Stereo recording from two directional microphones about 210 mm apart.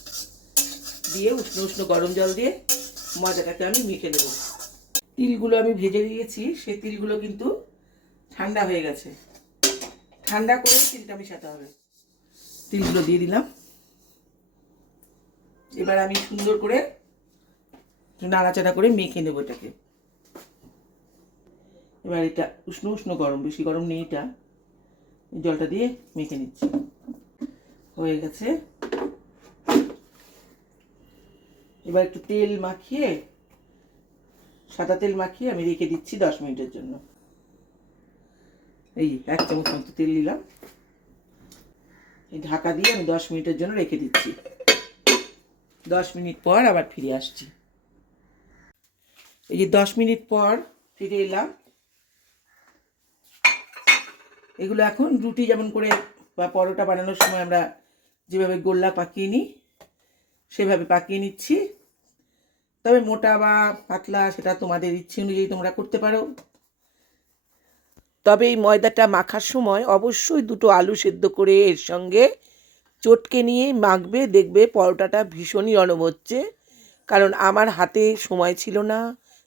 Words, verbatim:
দিয়ে উষ্ণ উষ্ণ গরম জল দিয়ে ময়দাটাকে আমি মেখে নেব। তিলগুলো আমি ভেজে দিয়েছি, সেই তিলগুলো কিন্তু ঠান্ডা হয়ে গেছে। ঠান্ডা করে তিলটা মেশাতে হবে। তিলগুলো দিয়ে দিলাম। এবার আমি সুন্দর করে নাড়াচাড়া করে মেখে নেব এটাকে। এবার এটা উষ্ণ উষ্ণ গরম, বেশি গরম নেই, এটা জলটা দিয়ে মেখে নিচ্ছি। হয়ে গেছে। এবার একটু তেল মাখিয়ে, সাদা তেল মাখিয়ে আমি রেখে দিচ্ছি দশ মিনিটের জন্য। এই এক চামচ মতো তেল দিলাম। এই ঢাকা দিয়ে আমি দশ মিনিটের জন্য রেখে দিচ্ছি। দশ মিনিট পর আবার ফিরে আসছি। এই যে দশ মিনিট পর ফিরে এলাম। এগুলো এখন রুটি যেমন করে বা পরোটা বানানোর সময় আমরা যেভাবে গোল্লা পাকিয়ে নিই সেভাবে পাকিয়ে নিচ্ছি। তবে মোটা বা পাতলা সেটা তোমাদের ইচ্ছে অনুযায়ী তোমরা করতে পারো। তবে এই ময়দাটা মাখার সময় অবশ্যই দুটো আলু সেদ্ধ করে এর সঙ্গে চটকে নিয়ে মাখবে, দেখবে পরোটাটা ভীষণই নরম হচ্ছে। কারণ আমার হাতে সময় ছিল না,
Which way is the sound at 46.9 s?
25° left (ahead or behind).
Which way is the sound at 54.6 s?
50° left (ahead or behind).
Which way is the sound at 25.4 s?
35° left (ahead or behind).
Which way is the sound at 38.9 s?
50° left (ahead or behind).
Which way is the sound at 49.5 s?
50° left (ahead or behind).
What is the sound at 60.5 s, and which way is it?
Speech, 45° left (ahead or behind).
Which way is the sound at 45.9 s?
55° left (ahead or behind).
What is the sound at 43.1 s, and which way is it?
Speech, 40° left (ahead or behind).